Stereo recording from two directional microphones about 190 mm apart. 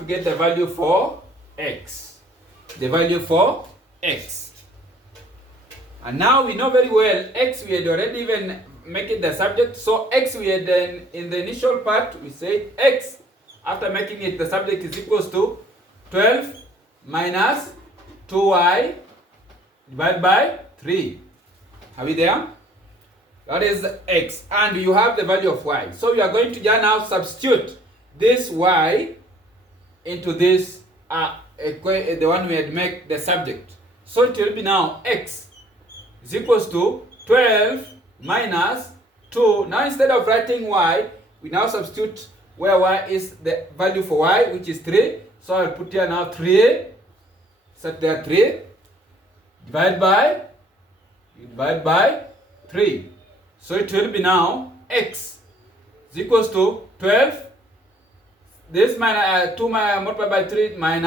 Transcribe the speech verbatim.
to get the value for x. The value for x. And now we know very well x we had already even make it the subject. So x we had then in the initial part we said x after making it the subject is equals to twelve minus two y divided by three. Are we there? That is x, and you have the value of y. So we are going to now substitute this y into this uh, the one we had make the subject. So it will be now x is equals to twelve minus two. Now instead of writing y, we now substitute where y is the value for y, which is three. So I'll put here now three, set there three, divide by, divide by three. So it will be now x is equals to twelve, this minus uh, two multiplied by three minus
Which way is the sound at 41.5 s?
20° right (ahead or behind).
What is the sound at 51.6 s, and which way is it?
Speech, 5° left (ahead or behind).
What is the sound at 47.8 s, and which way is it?
Speech, 25° right (ahead or behind).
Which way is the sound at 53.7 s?
5° right (ahead or behind).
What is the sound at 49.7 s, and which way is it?
Speech, centre (ahead or behind).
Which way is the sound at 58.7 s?
Centre (ahead or behind).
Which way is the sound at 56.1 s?
5° right (ahead or behind).